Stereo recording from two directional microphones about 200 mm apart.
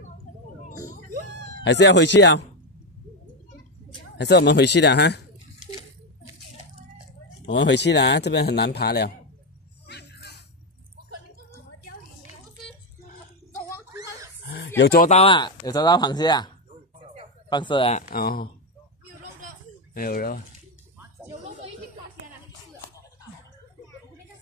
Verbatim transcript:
还是要回去啊？还是我们回去了哈？我们回去了啊，这边很难爬了。有捉到啊？有捉到螃蟹啊？放射啊？哦。没有肉。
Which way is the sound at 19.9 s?
50° left (ahead or behind).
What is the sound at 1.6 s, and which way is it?
A man's voice, 60° left (ahead or behind).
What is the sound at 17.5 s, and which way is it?
Speech, 25° left (ahead or behind).